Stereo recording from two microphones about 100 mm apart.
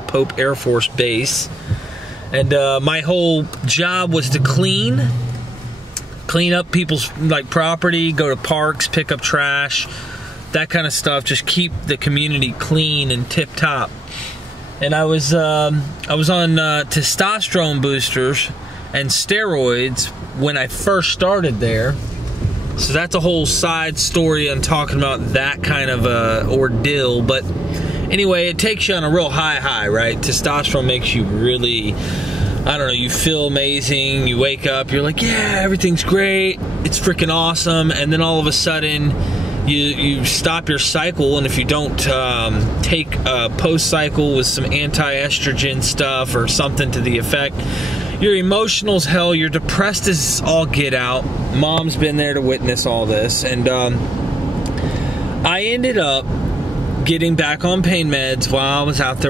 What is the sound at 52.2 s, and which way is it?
Speech, 25° right (ahead or behind).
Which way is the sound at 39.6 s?
5° right (ahead or behind).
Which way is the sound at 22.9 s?
5° right (ahead or behind).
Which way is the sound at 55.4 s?
15° right (ahead or behind).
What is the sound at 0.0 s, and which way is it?
Speech, 5° right (ahead or behind).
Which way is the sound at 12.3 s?
Centre (ahead or behind).